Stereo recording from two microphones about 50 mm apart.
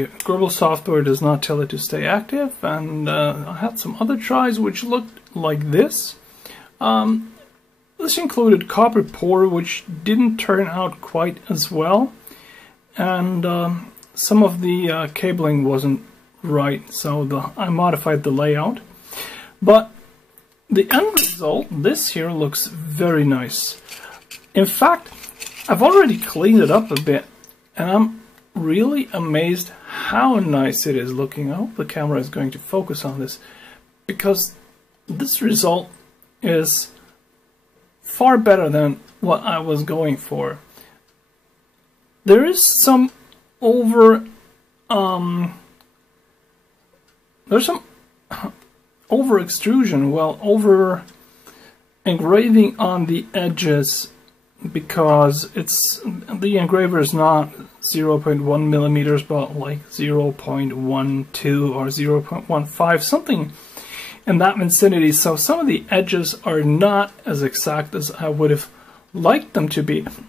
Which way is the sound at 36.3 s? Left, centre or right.
Left.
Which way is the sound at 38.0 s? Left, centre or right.
Left.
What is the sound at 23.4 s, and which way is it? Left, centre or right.
Speech, left.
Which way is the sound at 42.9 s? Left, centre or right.
Centre.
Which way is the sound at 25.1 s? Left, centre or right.
Centre.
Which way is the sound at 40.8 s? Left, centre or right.
Centre.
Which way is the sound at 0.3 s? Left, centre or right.
Left.